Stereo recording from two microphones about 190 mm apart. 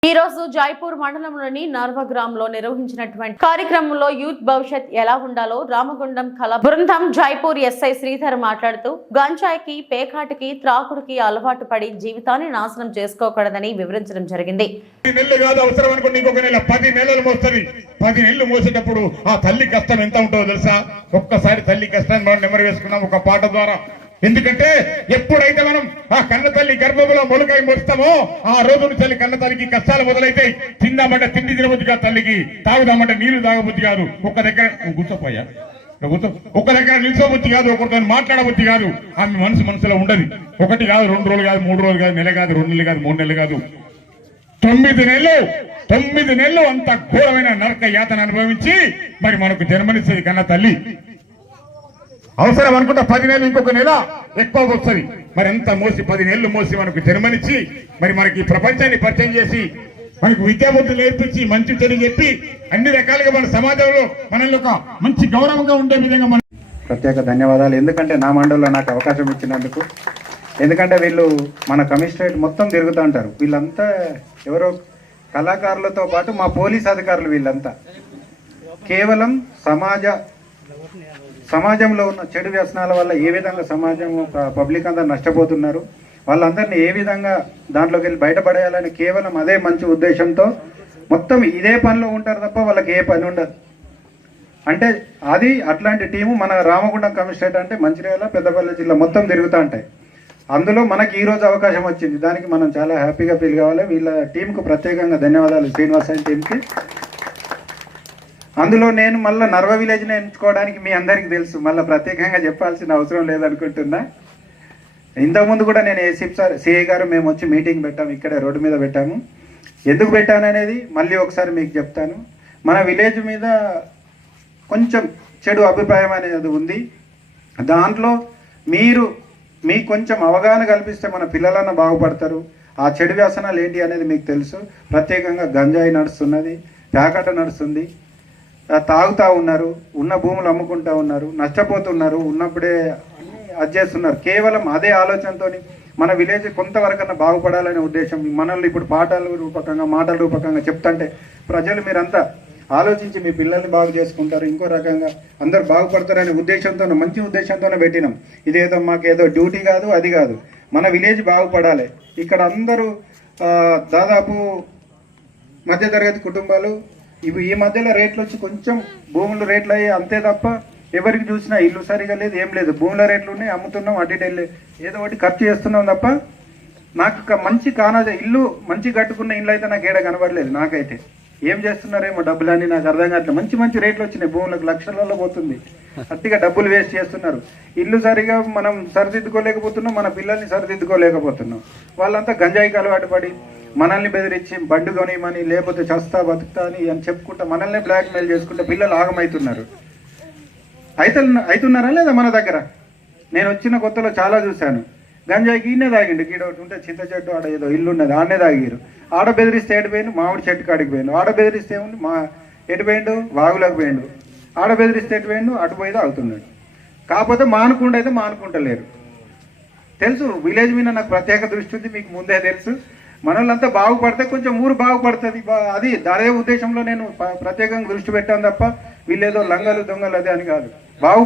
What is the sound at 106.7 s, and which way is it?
Speech, 20° right (ahead or behind).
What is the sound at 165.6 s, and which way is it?
A man's voice, 70° right (ahead or behind).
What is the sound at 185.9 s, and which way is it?
A man's voice, centre (ahead or behind).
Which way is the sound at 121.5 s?
Centre (ahead or behind).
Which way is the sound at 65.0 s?
5° right (ahead or behind).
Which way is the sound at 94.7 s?
Centre (ahead or behind).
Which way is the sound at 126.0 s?
10° left (ahead or behind).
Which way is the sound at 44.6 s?
40° left (ahead or behind).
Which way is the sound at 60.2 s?
35° left (ahead or behind).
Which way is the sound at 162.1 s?
40° right (ahead or behind).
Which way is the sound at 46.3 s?
40° left (ahead or behind).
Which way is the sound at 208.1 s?
Centre (ahead or behind).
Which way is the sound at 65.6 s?
30° right (ahead or behind).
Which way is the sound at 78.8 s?
Centre (ahead or behind).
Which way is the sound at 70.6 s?
Centre (ahead or behind).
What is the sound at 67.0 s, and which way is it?
A man's voice, 5° left (ahead or behind).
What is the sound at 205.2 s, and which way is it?
A man's voice, 5° right (ahead or behind).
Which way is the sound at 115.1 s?
5° left (ahead or behind).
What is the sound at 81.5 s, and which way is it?
A man's voice, centre (ahead or behind).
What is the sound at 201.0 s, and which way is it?
A man's voice, 5° left (ahead or behind).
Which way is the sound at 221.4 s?
5° left (ahead or behind).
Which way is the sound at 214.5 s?
5° right (ahead or behind).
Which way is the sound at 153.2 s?
25° right (ahead or behind).